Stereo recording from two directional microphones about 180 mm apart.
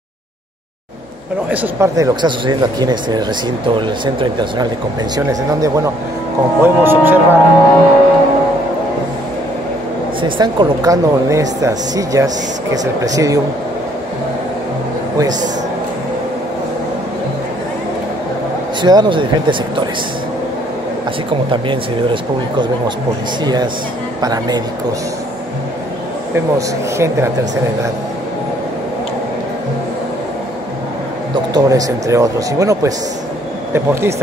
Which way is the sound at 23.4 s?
25° right (ahead or behind).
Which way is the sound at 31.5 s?
20° right (ahead or behind).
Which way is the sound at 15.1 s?
20° right (ahead or behind).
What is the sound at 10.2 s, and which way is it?
Speech, 25° right (ahead or behind).